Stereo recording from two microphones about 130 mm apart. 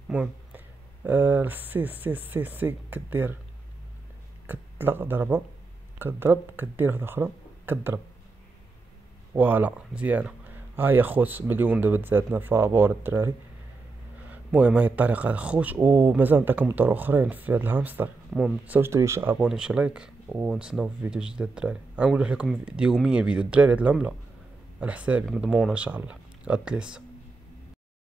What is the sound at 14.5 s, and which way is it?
Speech, 10° right (ahead or behind).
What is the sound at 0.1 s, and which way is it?
Speech, 10° right (ahead or behind).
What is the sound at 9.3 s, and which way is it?
Speech, 15° right (ahead or behind).